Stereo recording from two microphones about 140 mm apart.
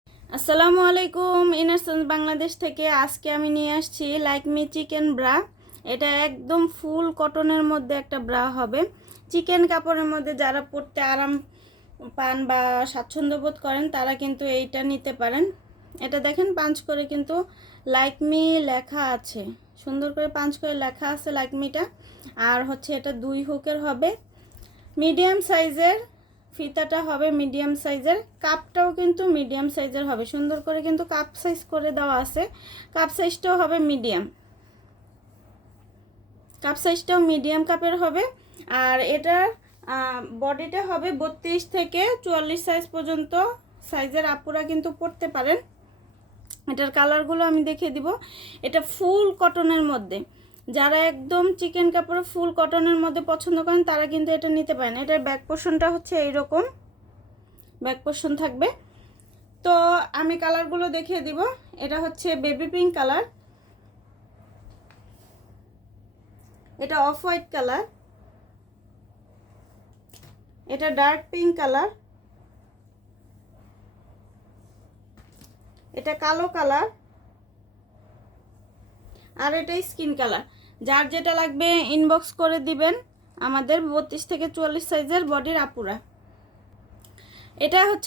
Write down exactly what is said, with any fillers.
আসসালামু আলাইকুম, ইনারসেন্স বাংলাদেশ থেকে আজকে আমি নিয়ে আসছি লাইক মি চিকেন ব্রা। এটা একদম ফুল কটনের মধ্যে একটা ব্রা হবে। চিকেন কাপড়ের মধ্যে যারা পরতে আরাম পান বা স্বাচ্ছন্দ্য বোধ করেন তারা কিন্তু এইটা নিতে পারেন। এটা দেখেন পাঞ্চ করে কিন্তু লাইক মি লেখা আছে, সুন্দর করে পাঞ্চ করে লেখা আছে লাইক মিটা। আর হচ্ছে এটা দুই হুকের হবে, মিডিয়াম সাইজের, ফিতাটা হবে মিডিয়াম সাইজের, কাপটাও কিন্তু মিডিয়াম সাইজের হবে। সুন্দর করে কিন্তু কাপ সাইজ করে দেওয়া আছে, কাপ সাইজটাও হবে মিডিয়াম, কাপ সাইজটাও মিডিয়াম কাপের হবে। আর এটার বডিটা হবে বত্রিশ থেকে চুয়াল্লিশ সাইজ পর্যন্ত সাইজের আপুরা কিন্তু পরতে পারেন। এটার কালারগুলো আমি দেখিয়ে দিব। এটা ফুল কটনের মধ্যে, যারা একদম চিকেন কাপড়ে ফুল কটনের মধ্যে পছন্দ করেন তারা কিন্তু এটা নিতে পারেন। এটার ব্যাক পোর্শনটা হচ্ছে এইরকম, ব্যাক পোর্শন থাকবে। তো আমি কালারগুলো দেখিয়ে দিব। এটা হচ্ছে বেবি পিঙ্ক কালার, এটা অফ হোয়াইট কালার, এটা ডার্ক পিঙ্ক কালার, এটা কালো কালার, আর এটা স্কিন কালার। যার যেটা লাগবে ইনবক্স করে দিবেন আমাদের বত্রিশ থেকে চুয়াল্লিশ সাইজের বডির আপুরা। এটা হচ্ছে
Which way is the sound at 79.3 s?
25° right (ahead or behind).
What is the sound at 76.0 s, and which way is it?
Speech, 20° right (ahead or behind).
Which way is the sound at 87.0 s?
40° right (ahead or behind).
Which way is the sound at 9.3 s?
25° right (ahead or behind).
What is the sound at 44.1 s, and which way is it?
Speech, 40° right (ahead or behind).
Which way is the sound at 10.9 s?
40° right (ahead or behind).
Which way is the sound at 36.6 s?
30° right (ahead or behind).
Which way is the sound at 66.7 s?
25° right (ahead or behind).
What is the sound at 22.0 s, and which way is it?
A woman's voice, 30° right (ahead or behind).